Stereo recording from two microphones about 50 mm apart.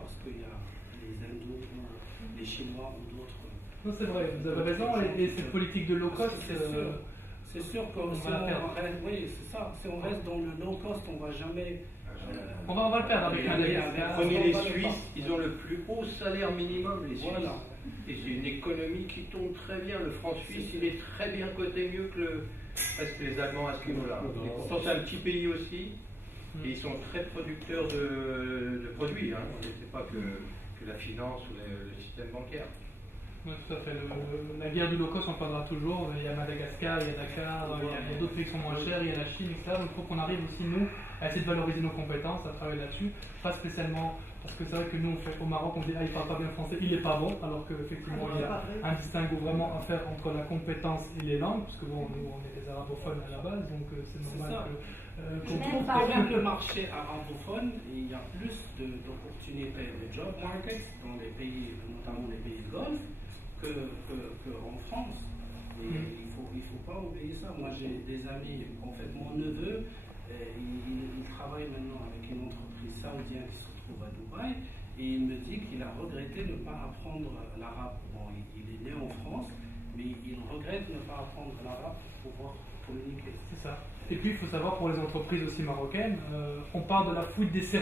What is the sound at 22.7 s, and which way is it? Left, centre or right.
Speech, right.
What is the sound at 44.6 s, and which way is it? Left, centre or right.
A man's voice, left.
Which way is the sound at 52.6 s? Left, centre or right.
Left.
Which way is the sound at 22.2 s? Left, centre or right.
Right.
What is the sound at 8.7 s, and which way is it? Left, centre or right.
A man's voice, right.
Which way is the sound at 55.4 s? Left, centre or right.
Right.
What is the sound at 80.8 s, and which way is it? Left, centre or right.
Speech, right.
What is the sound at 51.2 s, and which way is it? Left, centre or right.
Speech, left.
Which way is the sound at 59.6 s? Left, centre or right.
Right.